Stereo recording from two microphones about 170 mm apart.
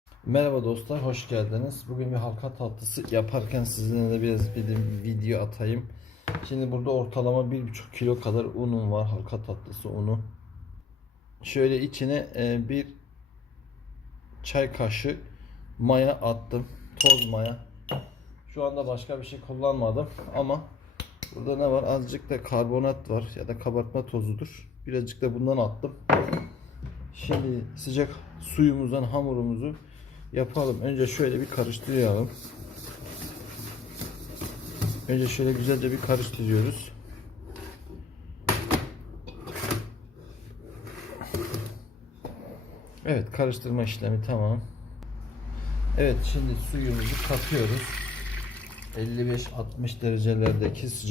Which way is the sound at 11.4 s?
50° left (ahead or behind).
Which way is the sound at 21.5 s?
45° left (ahead or behind).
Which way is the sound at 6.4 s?
40° left (ahead or behind).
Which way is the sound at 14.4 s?
50° left (ahead or behind).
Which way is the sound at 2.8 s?
50° left (ahead or behind).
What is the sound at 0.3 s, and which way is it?
Speech, 40° left (ahead or behind).